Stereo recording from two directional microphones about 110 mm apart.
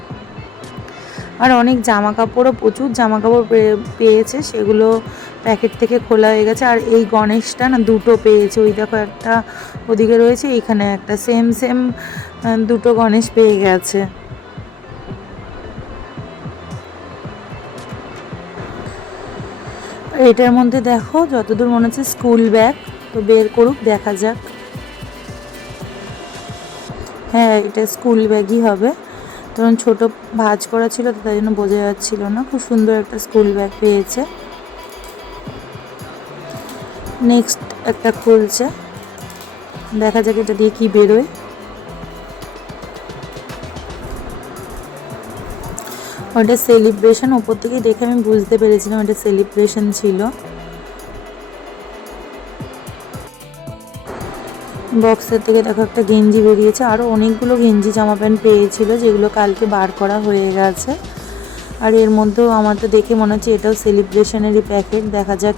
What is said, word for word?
আর অনেক জামা কাপড়ও প্রচুর জামা কাপড় পেয়েছে, সেগুলো প্যাকেট থেকে খোলা হয়ে গেছে। আর এই গণেশটা না দুটো পেয়েছে, ওই দেখো একটা ওদিকে রয়েছে, এইখানে একটা, সেম সেম দুটো গণেশ পেয়ে গেছে। এটার মধ্যে দেখো যতদূর মনে হচ্ছে স্কুল ব্যাগ, তো বের করুক দেখা যাক। হ্যাঁ এটা স্কুল ব্যাগই হবে, তখন ছোট ভাঁজ করা ছিল তো তাই জন্য বোঝা যাচ্ছিল না। খুব সুন্দর একটা স্কুল ব্যাগ পেয়েছে। নেক্সট একটা খুলছে, দেখা যাক এটা দিয়ে কি বেরোয়। ওটা সেলিব্রেশন, ওপর থেকে দেখে আমি বুঝতে পেরেছিলাম ওটা সেলিব্রেশন ছিল। বক্সের থেকে দেখো একটা গেঞ্জি বেরিয়েছে, আরও অনেকগুলো গেঞ্জি জামা প্যান্ট পেয়েছিল যেগুলো কালকে বার করা হয়ে গেছে। আর এর মধ্যেও আমার তো দেখে মনে হচ্ছে এটাও সেলিব্রেশনেরই প্যাকেট, দেখা যাক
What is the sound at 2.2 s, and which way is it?
Speech, 15° left (ahead or behind).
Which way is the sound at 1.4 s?
25° left (ahead or behind).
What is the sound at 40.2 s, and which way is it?
A woman's voice, 45° left (ahead or behind).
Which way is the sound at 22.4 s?
35° left (ahead or behind).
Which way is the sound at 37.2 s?
50° left (ahead or behind).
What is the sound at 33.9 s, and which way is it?
A woman's voice, 45° left (ahead or behind).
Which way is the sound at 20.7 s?
45° left (ahead or behind).